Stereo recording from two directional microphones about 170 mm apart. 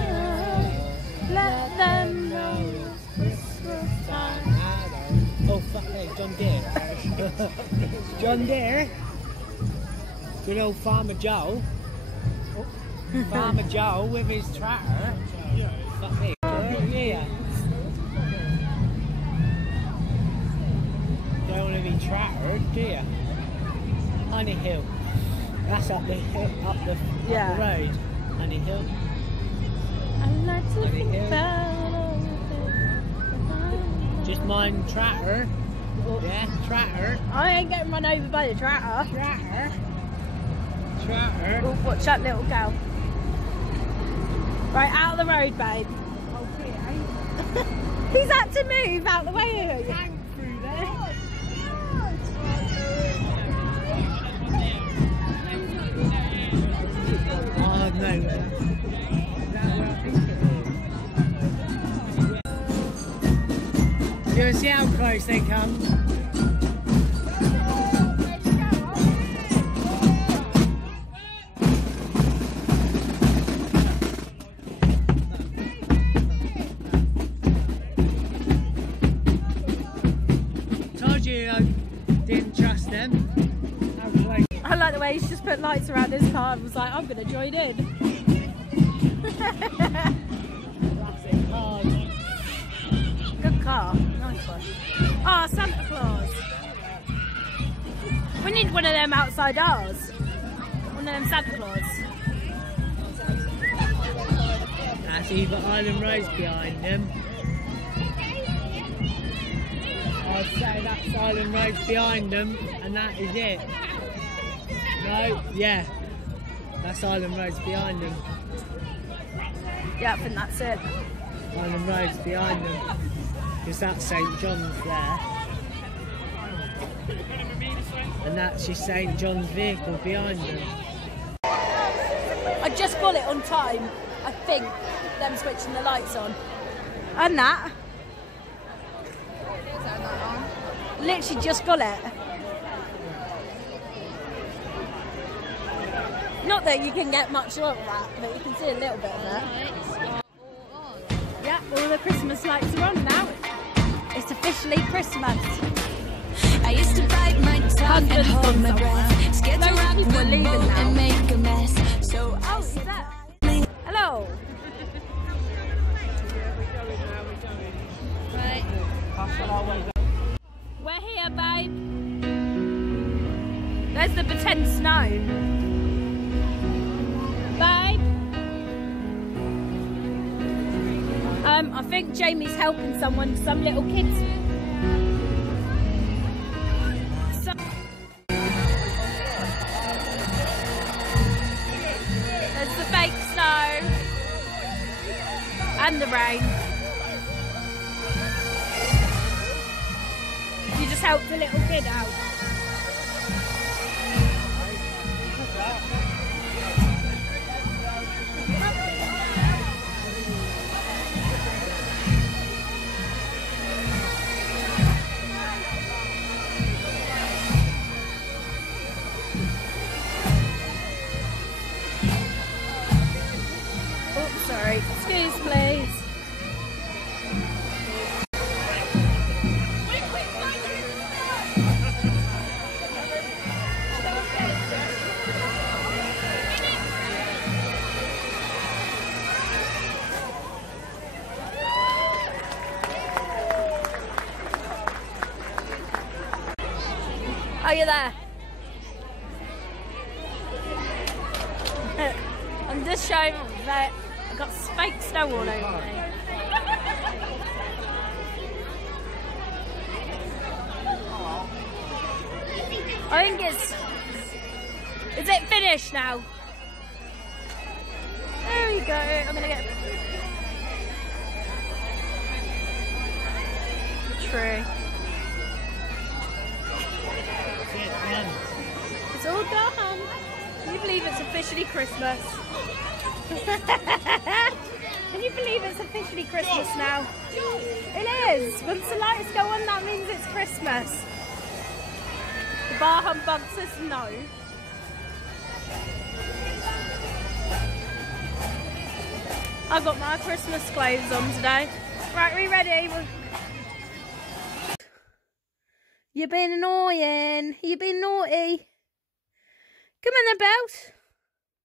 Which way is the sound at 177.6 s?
30° left (ahead or behind).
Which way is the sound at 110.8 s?
60° right (ahead or behind).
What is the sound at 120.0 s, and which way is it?
Speech, 10° left (ahead or behind).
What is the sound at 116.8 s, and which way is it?
Speech, 55° right (ahead or behind).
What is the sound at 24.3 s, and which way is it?
Speech, 45° right (ahead or behind).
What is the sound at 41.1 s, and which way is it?
Speech, 80° right.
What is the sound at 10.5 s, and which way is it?
Speech, 50° right (ahead or behind).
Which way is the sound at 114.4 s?
45° right (ahead or behind).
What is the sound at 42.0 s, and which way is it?
Speech, 10° left (ahead or behind).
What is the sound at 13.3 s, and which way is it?
Speech, 35° right (ahead or behind).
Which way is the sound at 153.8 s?
Centre (ahead or behind).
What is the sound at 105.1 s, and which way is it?
Speech, 75° right (ahead or behind).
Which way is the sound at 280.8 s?
15° right (ahead or behind).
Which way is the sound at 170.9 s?
30° left (ahead or behind).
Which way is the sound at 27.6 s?
40° right (ahead or behind).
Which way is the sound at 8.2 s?
45° right (ahead or behind).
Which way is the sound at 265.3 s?
5° left (ahead or behind).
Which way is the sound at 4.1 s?
45° right (ahead or behind).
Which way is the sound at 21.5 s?
45° right (ahead or behind).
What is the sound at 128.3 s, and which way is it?
A man's voice, 60° right (ahead or behind).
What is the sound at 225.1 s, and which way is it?
Music, 25° left (ahead or behind).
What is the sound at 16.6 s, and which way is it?
Music, 35° right (ahead or behind).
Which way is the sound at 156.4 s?
Centre (ahead or behind).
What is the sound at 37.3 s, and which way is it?
Speech, 25° left (ahead or behind).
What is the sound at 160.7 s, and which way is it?
Music, centre (ahead or behind).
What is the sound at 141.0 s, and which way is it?
Speech, 5° left (ahead or behind).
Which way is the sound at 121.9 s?
65° right (ahead or behind).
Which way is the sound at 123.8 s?
60° right (ahead or behind).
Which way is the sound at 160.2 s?
20° left (ahead or behind).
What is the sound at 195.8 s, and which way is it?
Speech, 5° left (ahead or behind).